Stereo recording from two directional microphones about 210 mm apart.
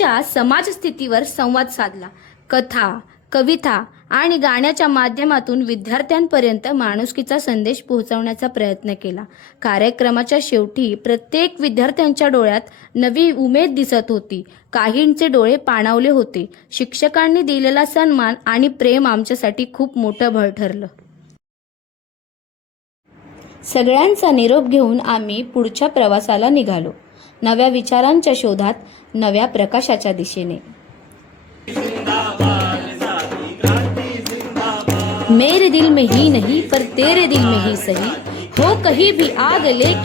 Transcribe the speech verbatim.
समाज स्थितीवर संवाद साधला. कथा, कविता आणि गाण्याच्या माध्यमातून विद्यार्थ्यांपर्यंत माणुसकीचा संदेश पोहोचवण्याचा प्रयत्न केला. कार्यक्रमाच्या शेवटी प्रत्येक विद्यार्थ्यांच्या डोळ्यात नवी उमेद दिसत होती. काहींचे डोळे पाणावले होते. शिक्षकांनी दिलेला सन्मान आणि प्रेम आमच्यासाठी खूप मोठं बळ ठरलं. सगळ्यांचा निरोप घेऊन आम्ही पुढच्या प्रवासाला निघालो, नव्या विचारांच्या शोधात, नव्या प्रकाशाच्या दिशेने. मेरे दिल में ही नहीं पर तेरे दिल में ही सही, हो कहीं भी आग ले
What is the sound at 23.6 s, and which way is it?
A woman's voice, 30° left (ahead or behind).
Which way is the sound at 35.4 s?
25° left (ahead or behind).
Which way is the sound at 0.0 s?
45° left (ahead or behind).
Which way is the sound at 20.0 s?
40° left (ahead or behind).